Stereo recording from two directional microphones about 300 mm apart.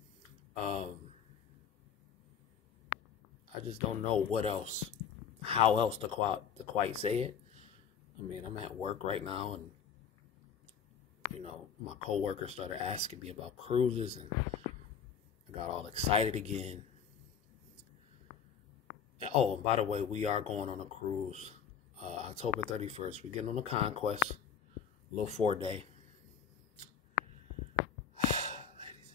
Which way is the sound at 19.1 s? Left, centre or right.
Right.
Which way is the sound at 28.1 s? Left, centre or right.
Right.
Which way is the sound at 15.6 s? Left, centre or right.
Centre.